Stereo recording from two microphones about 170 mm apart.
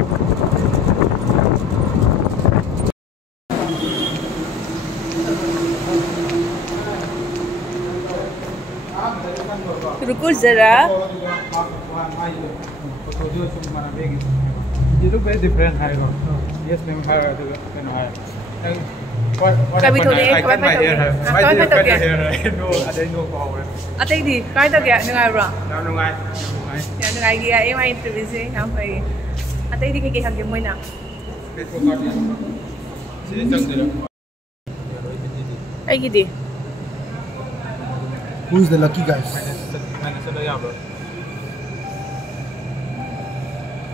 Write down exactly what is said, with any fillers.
रुको जरा डिफरेंट है यस मैम है कभी थोड़े कभी मैं तो कभी मैं तो क्या नो अरे नो पावर अतः दी कहीं तो क्या नुआई ब्रा नुआई नुआई नुआई क्या ये मैं इंटरव्यू से हम पे अतः दी क्या हम क्या मोइना आई की दी Who is the lucky guys?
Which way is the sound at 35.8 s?
20° left (ahead or behind).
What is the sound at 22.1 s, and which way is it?
Speech, 5° left (ahead or behind).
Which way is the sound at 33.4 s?
25° left (ahead or behind).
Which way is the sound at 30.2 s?
15° right (ahead or behind).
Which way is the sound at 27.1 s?
15° right (ahead or behind).